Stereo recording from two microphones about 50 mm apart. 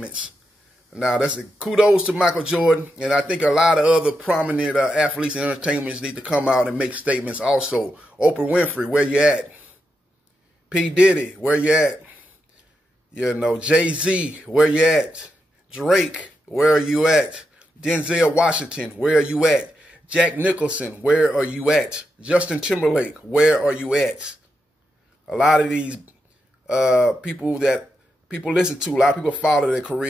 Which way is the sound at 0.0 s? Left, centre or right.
Right.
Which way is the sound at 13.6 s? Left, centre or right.
Centre.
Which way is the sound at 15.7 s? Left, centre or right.
Centre.